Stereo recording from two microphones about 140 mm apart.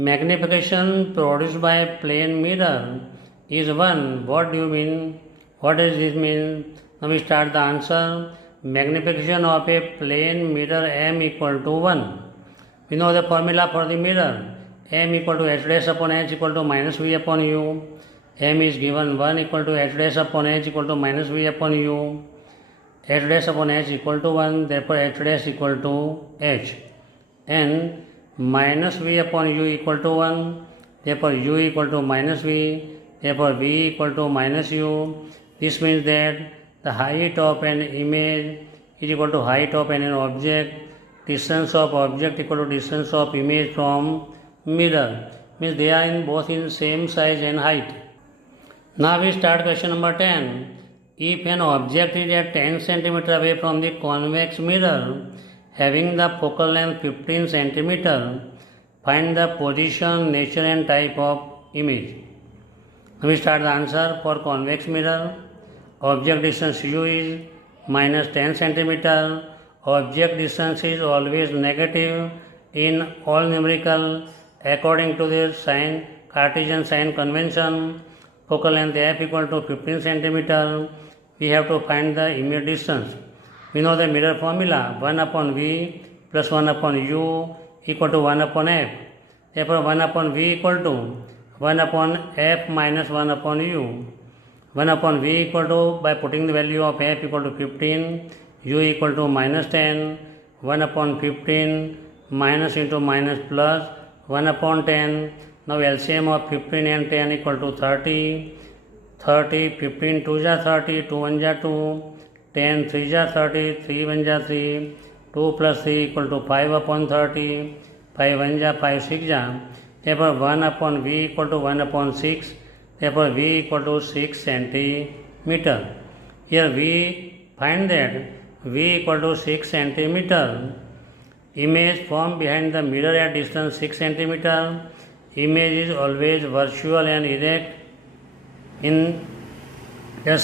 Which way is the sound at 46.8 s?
25° right (ahead or behind).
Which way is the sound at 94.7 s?
20° right (ahead or behind).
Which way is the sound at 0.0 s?
25° right (ahead or behind).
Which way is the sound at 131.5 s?
20° right (ahead or behind).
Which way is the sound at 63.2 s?
25° right (ahead or behind).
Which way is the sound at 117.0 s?
20° right (ahead or behind).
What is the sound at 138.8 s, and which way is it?
Speech, 20° right (ahead or behind).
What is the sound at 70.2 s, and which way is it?
Speech, 20° right (ahead or behind).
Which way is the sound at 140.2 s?
20° right (ahead or behind).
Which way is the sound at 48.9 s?
30° right (ahead or behind).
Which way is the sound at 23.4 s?
25° right (ahead or behind).